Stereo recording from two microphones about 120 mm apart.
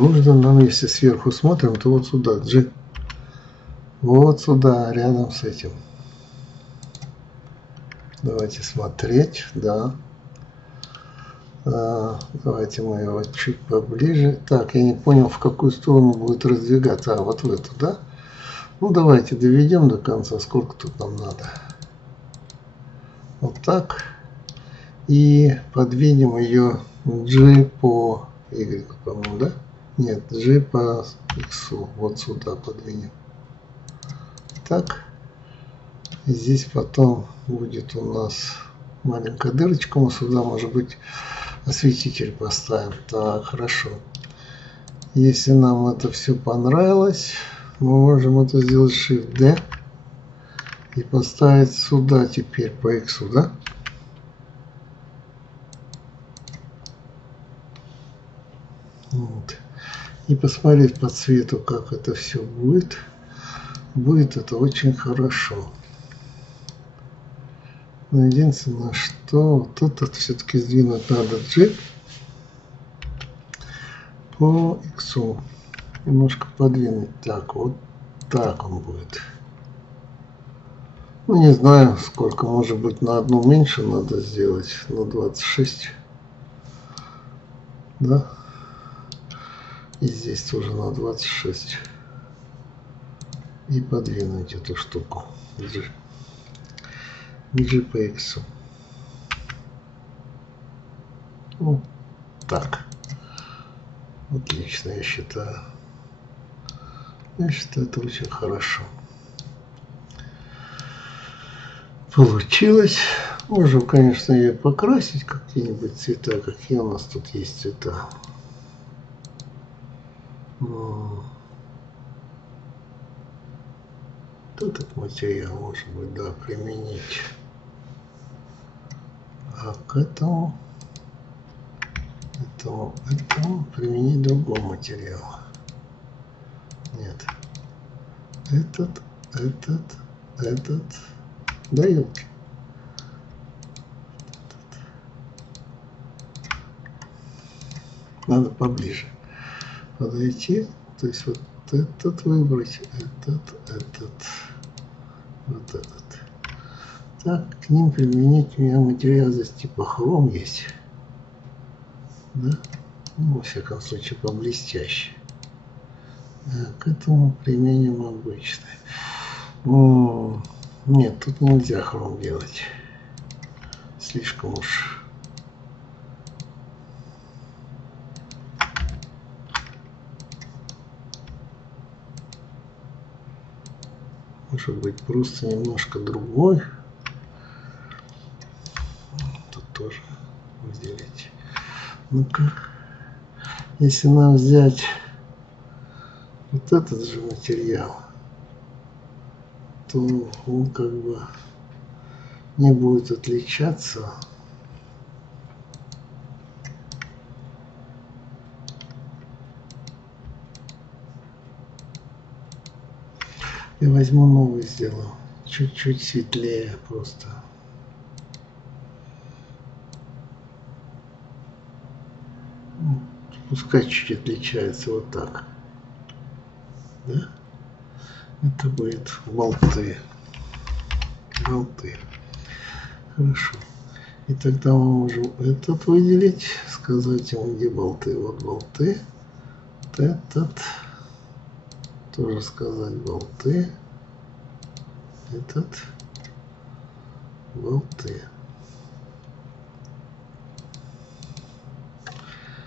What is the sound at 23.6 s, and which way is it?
Speech, centre (ahead or behind).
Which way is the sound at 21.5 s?
30° right (ahead or behind).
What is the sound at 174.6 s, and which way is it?
A man's voice, 5° right (ahead or behind).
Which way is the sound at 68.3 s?
Centre (ahead or behind).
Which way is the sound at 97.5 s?
Centre (ahead or behind).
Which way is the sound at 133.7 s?
5° right (ahead or behind).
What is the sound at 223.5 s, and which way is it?
Speech, 5° right (ahead or behind).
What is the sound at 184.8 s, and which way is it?
Speech, 30° right (ahead or behind).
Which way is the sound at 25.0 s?
Centre (ahead or behind).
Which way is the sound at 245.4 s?
5° right (ahead or behind).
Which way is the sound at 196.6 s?
10° right (ahead or behind).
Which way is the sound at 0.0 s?
10° right (ahead or behind).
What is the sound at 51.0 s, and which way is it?
Speech, 5° right (ahead or behind).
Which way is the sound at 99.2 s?
5° left (ahead or behind).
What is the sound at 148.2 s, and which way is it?
Speech, 5° right (ahead or behind).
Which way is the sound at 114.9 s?
5° right (ahead or behind).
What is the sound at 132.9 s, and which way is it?
Speech, 30° right (ahead or behind).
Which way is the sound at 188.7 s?
30° right (ahead or behind).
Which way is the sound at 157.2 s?
5° right (ahead or behind).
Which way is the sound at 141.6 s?
30° right (ahead or behind).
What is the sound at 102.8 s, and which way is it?
Computer keyboard, 30° right (ahead or behind).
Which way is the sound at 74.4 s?
5° right (ahead or behind).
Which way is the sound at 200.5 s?
5° right (ahead or behind).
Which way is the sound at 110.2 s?
5° right (ahead or behind).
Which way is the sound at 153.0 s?
30° right (ahead or behind).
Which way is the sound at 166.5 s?
5° right (ahead or behind).